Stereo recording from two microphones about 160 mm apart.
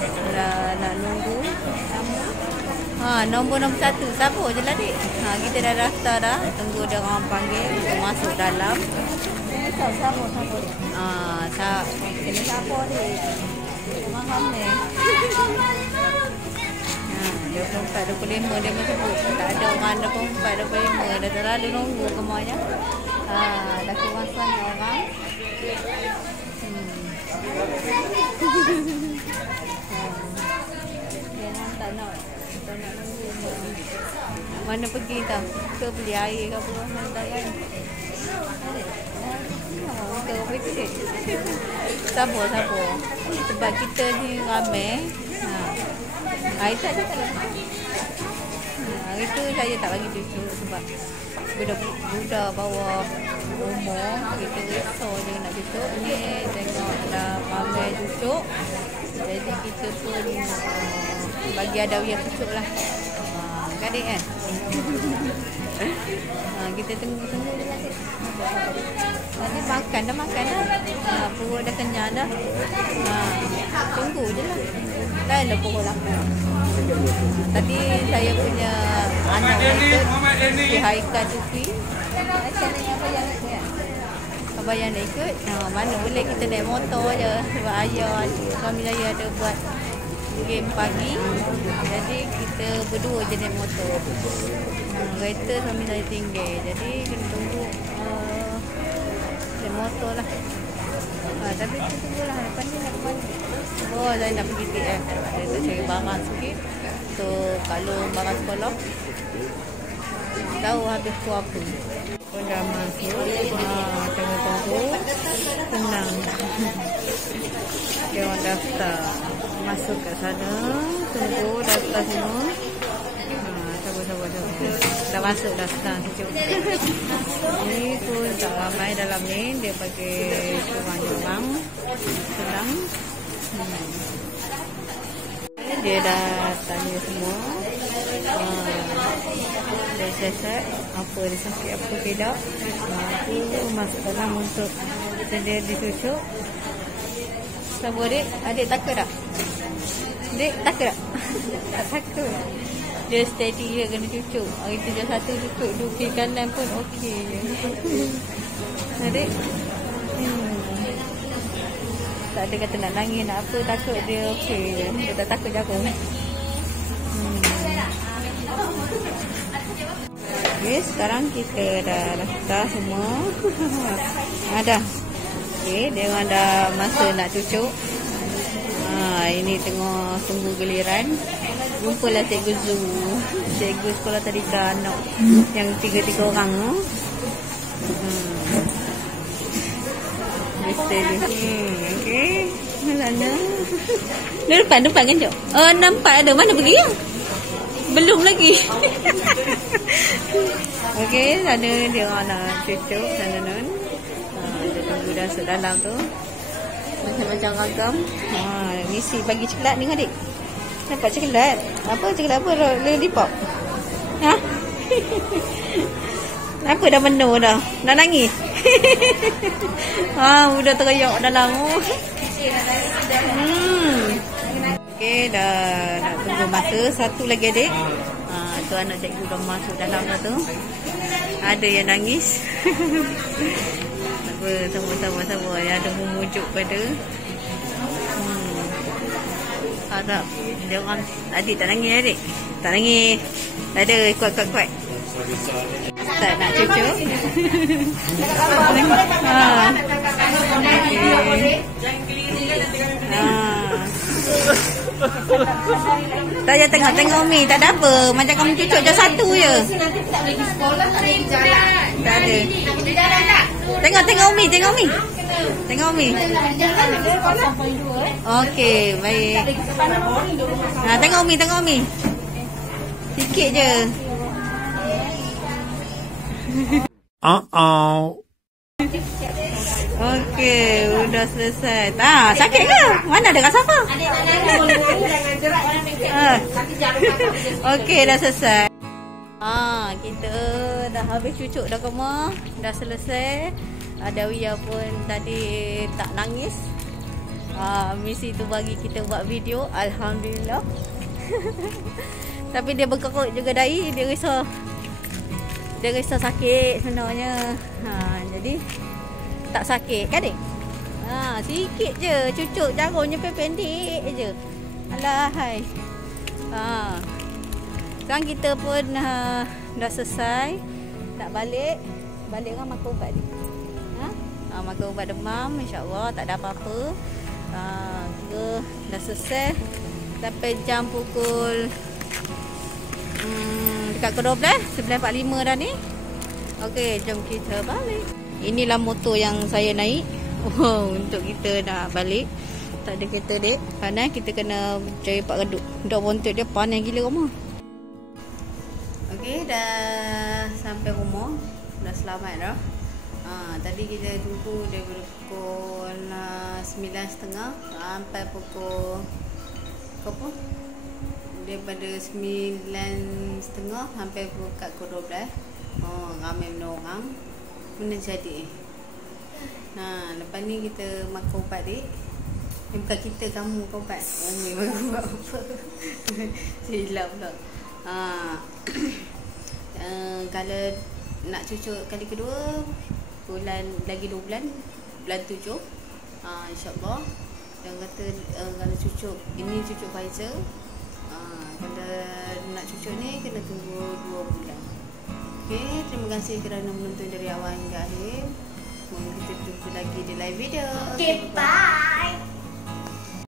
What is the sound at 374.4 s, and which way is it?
Speech, 15° right (ahead or behind).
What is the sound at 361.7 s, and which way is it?
A woman's voice, 5° right (ahead or behind).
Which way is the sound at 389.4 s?
5° right (ahead or behind).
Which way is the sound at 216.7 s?
Centre (ahead or behind).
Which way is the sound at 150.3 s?
Centre (ahead or behind).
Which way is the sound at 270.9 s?
Centre (ahead or behind).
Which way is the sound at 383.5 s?
10° right (ahead or behind).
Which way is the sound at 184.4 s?
15° right (ahead or behind).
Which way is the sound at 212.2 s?
Centre (ahead or behind).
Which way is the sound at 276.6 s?
Centre (ahead or behind).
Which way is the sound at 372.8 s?
10° right (ahead or behind).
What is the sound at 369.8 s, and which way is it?
Speech, 5° right (ahead or behind).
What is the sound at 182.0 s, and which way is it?
Speech, 5° right (ahead or behind).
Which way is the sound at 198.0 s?
30° right (ahead or behind).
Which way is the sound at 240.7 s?
15° right (ahead or behind).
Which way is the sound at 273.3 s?
Centre (ahead or behind).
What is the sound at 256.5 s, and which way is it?
Speech, 15° right (ahead or behind).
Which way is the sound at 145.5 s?
15° right (ahead or behind).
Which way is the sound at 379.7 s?
5° right (ahead or behind).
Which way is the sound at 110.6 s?
Centre (ahead or behind).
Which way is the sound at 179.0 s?
Centre (ahead or behind).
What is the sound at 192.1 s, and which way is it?
A woman's voice, 10° right (ahead or behind).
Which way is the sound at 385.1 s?
5° right (ahead or behind).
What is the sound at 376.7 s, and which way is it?
A woman's voice, 5° right (ahead or behind).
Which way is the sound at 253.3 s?
5° right (ahead or behind).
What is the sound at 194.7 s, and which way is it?
A woman's voice, 30° right (ahead or behind).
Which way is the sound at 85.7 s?
Centre (ahead or behind).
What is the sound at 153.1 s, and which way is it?
A woman's voice, centre (ahead or behind).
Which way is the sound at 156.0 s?
Centre (ahead or behind).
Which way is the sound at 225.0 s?
Centre (ahead or behind).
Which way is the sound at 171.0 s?
Centre (ahead or behind).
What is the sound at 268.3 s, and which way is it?
A woman's voice, centre (ahead or behind).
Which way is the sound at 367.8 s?
10° right (ahead or behind).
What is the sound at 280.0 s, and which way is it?
A woman's voice, 5° right (ahead or behind).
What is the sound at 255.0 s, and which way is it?
A woman's voice, centre (ahead or behind).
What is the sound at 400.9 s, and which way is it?
A woman's voice, 15° left (ahead or behind).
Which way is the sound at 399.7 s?
10° right (ahead or behind).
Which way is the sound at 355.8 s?
10° right (ahead or behind).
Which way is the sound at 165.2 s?
15° right (ahead or behind).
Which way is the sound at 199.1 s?
10° right (ahead or behind).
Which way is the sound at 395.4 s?
10° right (ahead or behind).